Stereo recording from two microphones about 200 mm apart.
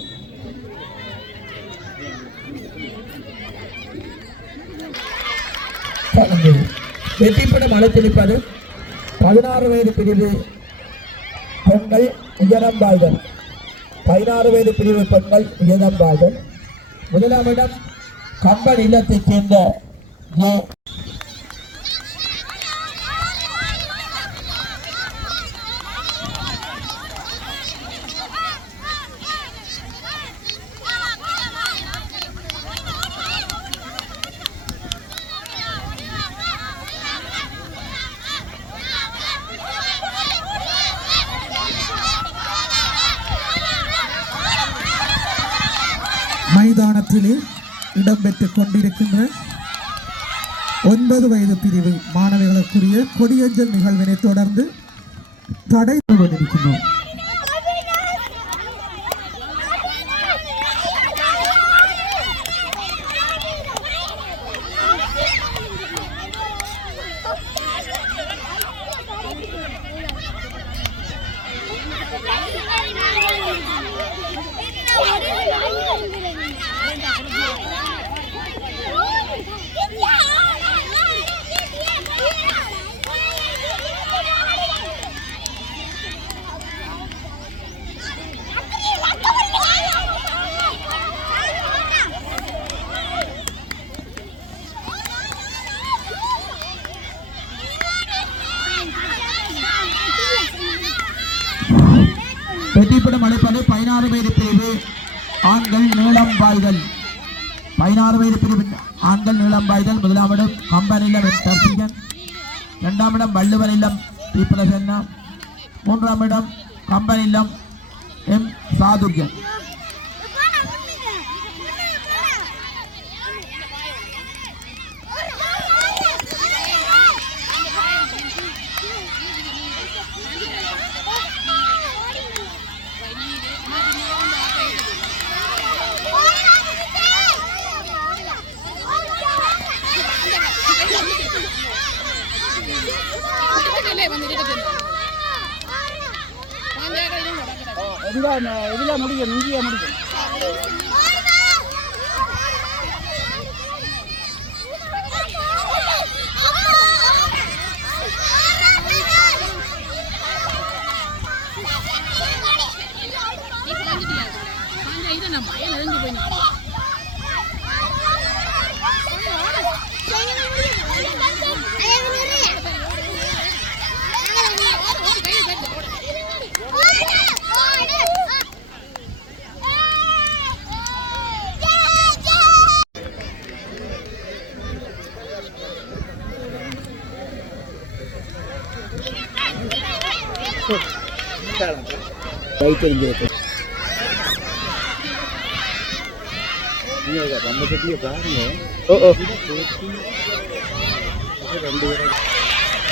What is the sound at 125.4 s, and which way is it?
Run, 35° right (ahead or behind).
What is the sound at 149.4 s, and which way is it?
Speech, 25° right (ahead or behind).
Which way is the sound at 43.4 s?
Centre (ahead or behind).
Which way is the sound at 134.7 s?
35° right (ahead or behind).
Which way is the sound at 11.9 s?
45° right (ahead or behind).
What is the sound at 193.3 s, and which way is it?
Goose, 20° left (ahead or behind).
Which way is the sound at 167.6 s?
15° right (ahead or behind).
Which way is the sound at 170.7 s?
30° right (ahead or behind).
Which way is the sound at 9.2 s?
55° right (ahead or behind).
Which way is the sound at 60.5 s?
35° right (ahead or behind).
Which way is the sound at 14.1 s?
45° right (ahead or behind).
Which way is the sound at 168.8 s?
40° right (ahead or behind).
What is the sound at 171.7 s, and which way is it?
Children playing, 55° left (ahead or behind).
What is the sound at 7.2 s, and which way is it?
A man's voice, 55° right (ahead or behind).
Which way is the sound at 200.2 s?
25° right (ahead or behind).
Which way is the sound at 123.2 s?
40° right (ahead or behind).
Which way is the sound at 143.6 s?
45° left (ahead or behind).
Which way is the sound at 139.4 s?
35° right (ahead or behind).